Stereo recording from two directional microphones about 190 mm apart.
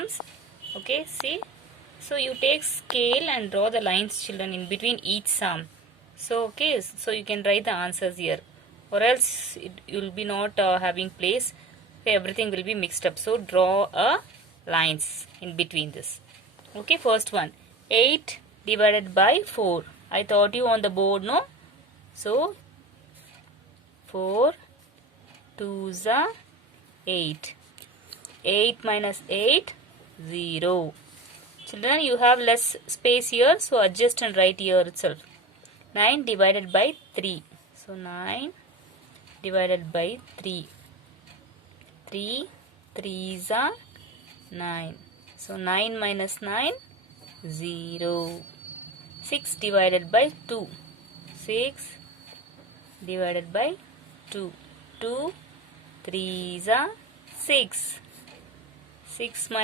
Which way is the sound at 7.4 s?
30° left (ahead or behind).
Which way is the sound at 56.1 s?
40° left (ahead or behind).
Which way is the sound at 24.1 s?
35° left (ahead or behind).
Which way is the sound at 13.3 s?
30° left (ahead or behind).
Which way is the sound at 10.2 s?
30° left (ahead or behind).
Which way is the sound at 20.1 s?
40° left (ahead or behind).